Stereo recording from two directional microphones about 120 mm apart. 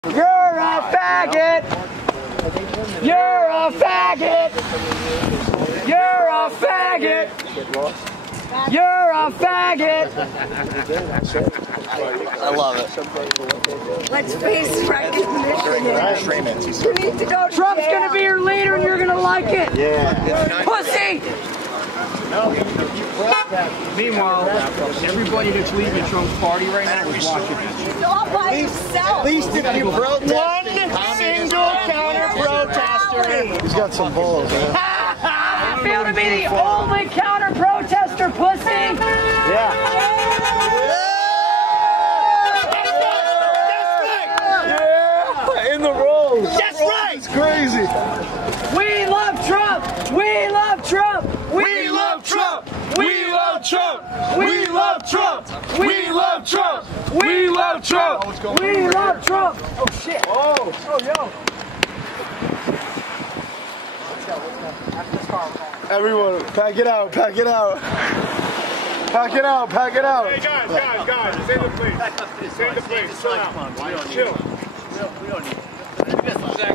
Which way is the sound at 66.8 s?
30° left (ahead or behind).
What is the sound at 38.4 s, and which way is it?
Music, 5° left (ahead or behind).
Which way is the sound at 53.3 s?
60° right (ahead or behind).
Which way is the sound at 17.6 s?
15° right (ahead or behind).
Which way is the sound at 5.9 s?
20° left (ahead or behind).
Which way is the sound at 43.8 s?
30° right (ahead or behind).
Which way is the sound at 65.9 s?
45° left (ahead or behind).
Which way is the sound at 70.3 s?
40° left (ahead or behind).